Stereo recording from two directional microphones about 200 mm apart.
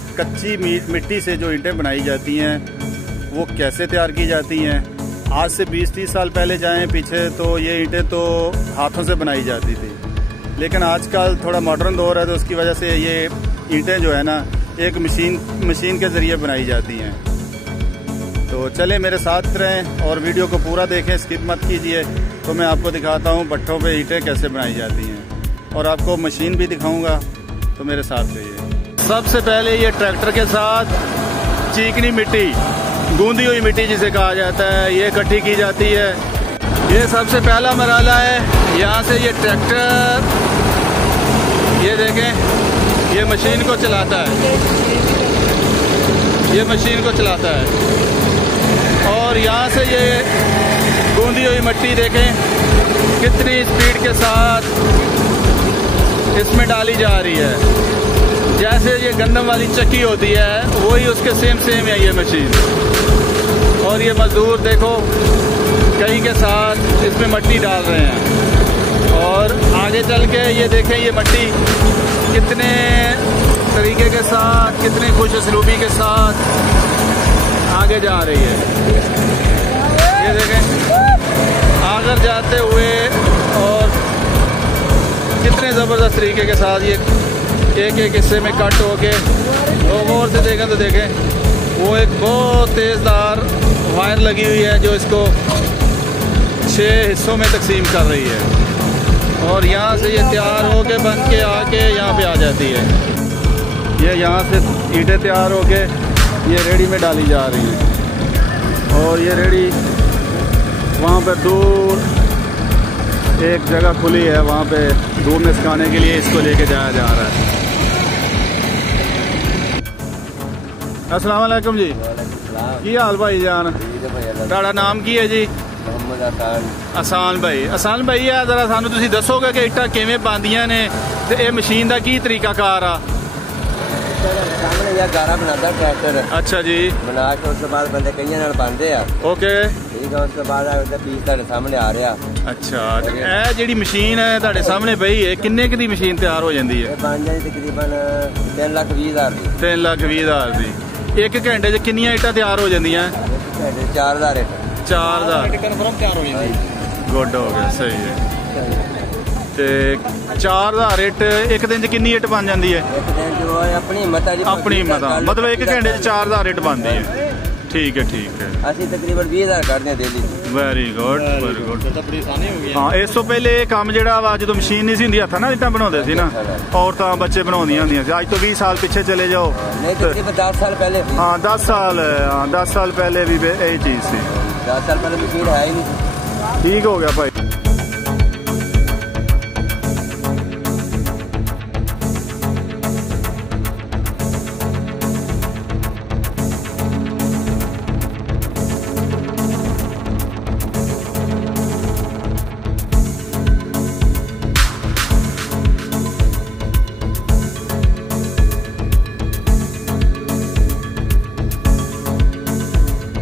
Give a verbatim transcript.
कच्ची मिट्टी से जो ईंटें बनाई जाती हैं वो कैसे तैयार की जाती हैं। आज से बीस तीस साल पहले जाएं पीछे तो ये ईंटें तो हाथों से बनाई जाती थी, लेकिन आजकल थोड़ा मॉडर्न दौर है तो उसकी वजह से ये ईंटें जो है ना एक मशीन मशीन के ज़रिए बनाई जाती हैं। तो चले मेरे साथ रहें और वीडियो को पूरा देखें, स्किप मत कीजिए। तो मैं आपको दिखाता हूँ भट्ठों पे ईंटें कैसे बनाई जाती हैं और आपको मशीन भी दिखाऊंगा, तो मेरे साथ रहिए। सबसे पहले ये ट्रैक्टर के साथ चीकनी मिट्टी, गूंदी हुई मिट्टी जिसे कहा जाता है, ये इकट्ठी की जाती है। ये सबसे पहला मरहला है। यहाँ से ये ट्रैक्टर, ये देखें, ये मशीन को चलाता है, ये मशीन को चलाता है और यहाँ से ये गूंदी हुई मिट्टी देखें कितनी स्पीड के साथ इसमें डाली जा रही है। जैसे ये गंदम वाली चक्की होती है वही उसके सेम सेम है ये मशीन। और ये मजदूर देखो कई के साथ इसमें मिट्टी डाल रहे हैं और आगे चल के ये देखें ये मिट्टी कितने तरीके के साथ, कितने खुश उसलूबी के साथ आगे जा रही है। ये देखें आगे जाते हुए और कितने ज़बरदस्त तरीके के साथ ये एक एक हिस्से में कट होके, और से देखें तो देखें वो एक बहुत तेज़दार वायर लगी हुई है जो इसको छः हिस्सों में तकसीम कर रही है और यहाँ से ये तैयार होके बन के आके यहाँ पे आ जाती है। ये यहाँ से ईंटें तैयार होके ये रेडी में डाली जा रही हैं और ये रेडी वहाँ पर दूर एक जगह खुली है, वहाँ पे धूप में सुखाने के लिए इसको लेके जाया जा रहा है। अस्सलाम वालेकुम जी, की हाल भाई जान? ताड़ा नाम की है जी? आसान भाई। आसान भाई है जरा सानू तुसी दसोगे कि इट्टां किवें पांदियां ने ते ये मशीन दा की तरीका कार आ? सामने यार गारा बनाता ट्रैक्टर। अच्छा जी। बना के उसके बाद बंदे कईयां नाल पांदे आ। ओके ठीक है, उसके बाद पीस तुहाडे सामने आ रहा। अच्छा, ए जेहड़ी मशीन है तुहाडे सामने पई है किन्ने क दी मशीन तैयार हो जांदी है? बन जांदी तकरीबन तीन लाख बीस हज़ार दी। तीन लाख बीस हज़ार दी। एक घंटे च कितनियां ईंटां तैयार हो जांदियां? चार हज़ार ईंट। चार हज़ार कन्फर्म तैयार हो जांदी। गुड हो गया, सही है। ते चार हज़ार ईंट एक दिन च कितनी ईंट बन जाती है? एक दिन जो है अपनी हिम्मत है जी, अपनी हिम्मत मतलब एक घंटे च चार हज़ार ईंट बनती है। ठीक है ठीक है। असं तकरीबन बीस हज़ार करते हैं daily. Very good very good. बड़ी आसानी हो गई। हाँ, इस तो पहले ये काम जिहड़ा वा जो मशीन नहीं सी हुंदी हत्थां नाल ईंटां बनाउंदे सी ना, औरतां बच्चे बनाउंदियां हुंदियां सी। अज तो बीस साल पिछे चले जाओ, नहीं तकरीबन दस साल पहले। हाँ दस साल हाँ दस साल पहले भी यही चीज़ सी। दस साल पहले मशीन है ही नहीं। ठीक हो गया भाई।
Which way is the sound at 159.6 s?
5° left (ahead or behind).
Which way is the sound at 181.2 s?
15° left (ahead or behind).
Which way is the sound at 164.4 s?
5° left (ahead or behind).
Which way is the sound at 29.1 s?
5° left (ahead or behind).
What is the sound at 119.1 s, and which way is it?
Vehicle, 55° left (ahead or behind).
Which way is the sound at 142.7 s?
Centre (ahead or behind).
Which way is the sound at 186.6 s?
15° left (ahead or behind).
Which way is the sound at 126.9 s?
Centre (ahead or behind).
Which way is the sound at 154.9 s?
5° left (ahead or behind).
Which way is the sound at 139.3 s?
Centre (ahead or behind).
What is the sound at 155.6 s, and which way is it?
Speech, 50° left (ahead or behind).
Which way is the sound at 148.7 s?
25° left (ahead or behind).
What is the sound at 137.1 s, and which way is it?
Speech, 20° left (ahead or behind).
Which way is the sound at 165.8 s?
5° left (ahead or behind).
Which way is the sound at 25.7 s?
15° left (ahead or behind).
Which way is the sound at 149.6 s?
5° left (ahead or behind).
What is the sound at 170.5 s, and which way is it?
Speech, 5° left (ahead or behind).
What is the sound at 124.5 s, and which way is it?
Speech, centre (ahead or behind).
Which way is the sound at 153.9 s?
20° left (ahead or behind).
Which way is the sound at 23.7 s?
15° left (ahead or behind).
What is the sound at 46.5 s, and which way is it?
Speech, centre (ahead or behind).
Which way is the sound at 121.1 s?
10° left (ahead or behind).